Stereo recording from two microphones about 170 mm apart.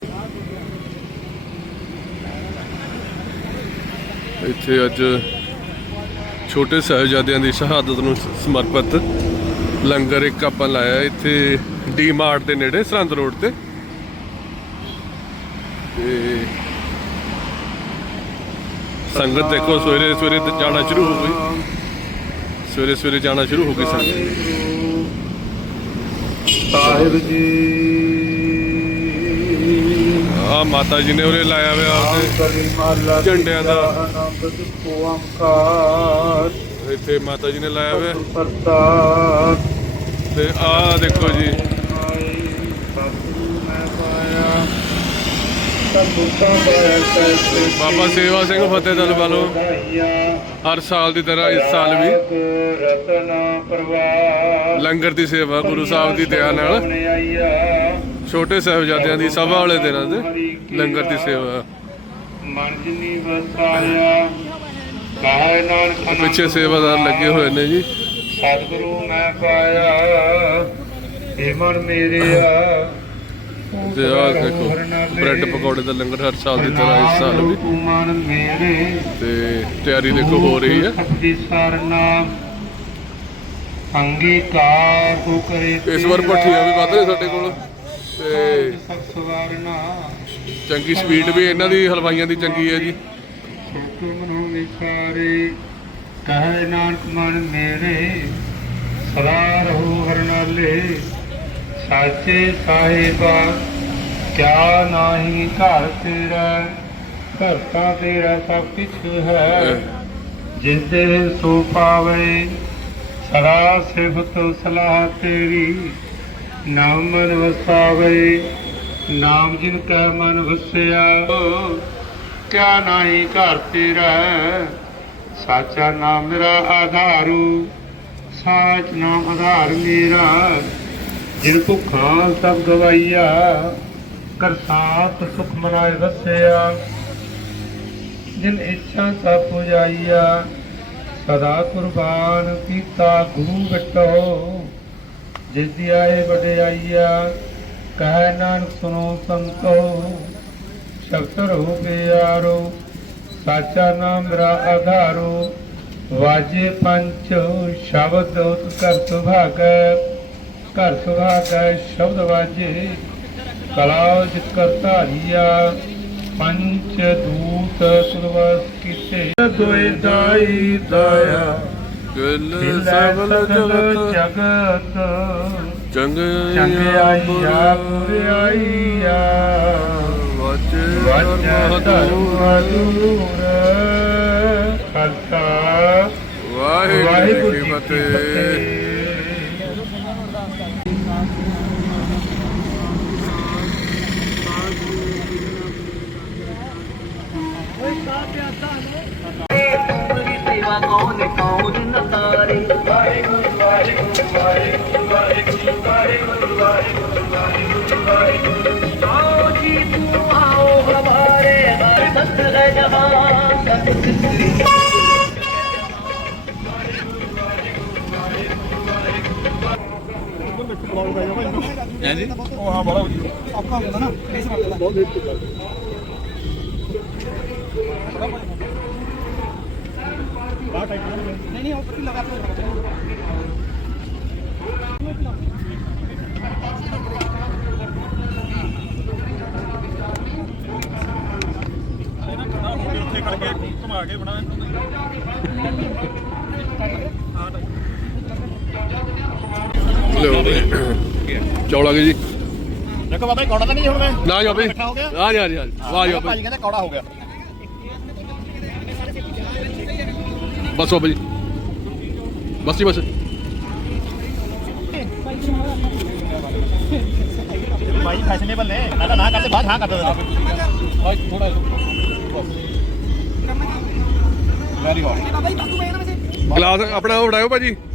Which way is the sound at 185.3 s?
50° right (ahead or behind).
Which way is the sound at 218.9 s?
35° left (ahead or behind).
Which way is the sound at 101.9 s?
75° right (ahead or behind).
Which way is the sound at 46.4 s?
55° right (ahead or behind).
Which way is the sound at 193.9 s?
90° right.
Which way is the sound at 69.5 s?
90° right.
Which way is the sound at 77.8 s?
65° right (ahead or behind).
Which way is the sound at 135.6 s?
40° right (ahead or behind).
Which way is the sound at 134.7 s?
50° right (ahead or behind).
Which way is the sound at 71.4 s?
60° right (ahead or behind).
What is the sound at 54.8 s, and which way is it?
Speech, centre (ahead or behind).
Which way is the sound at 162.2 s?
35° right (ahead or behind).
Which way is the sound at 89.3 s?
75° right (ahead or behind).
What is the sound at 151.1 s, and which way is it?
Speech, 35° right (ahead or behind).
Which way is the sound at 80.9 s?
85° right.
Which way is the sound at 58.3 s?
5° right (ahead or behind).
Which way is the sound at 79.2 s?
5° right (ahead or behind).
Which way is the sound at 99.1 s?
55° right (ahead or behind).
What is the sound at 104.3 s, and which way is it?
Speech, 55° right (ahead or behind).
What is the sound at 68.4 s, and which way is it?
Speech, 65° right (ahead or behind).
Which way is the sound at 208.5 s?
25° left (ahead or behind).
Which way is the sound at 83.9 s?
65° right (ahead or behind).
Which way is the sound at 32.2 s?
85° right.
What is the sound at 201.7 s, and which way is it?
Music, 30° left (ahead or behind).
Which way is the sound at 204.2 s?
35° left (ahead or behind).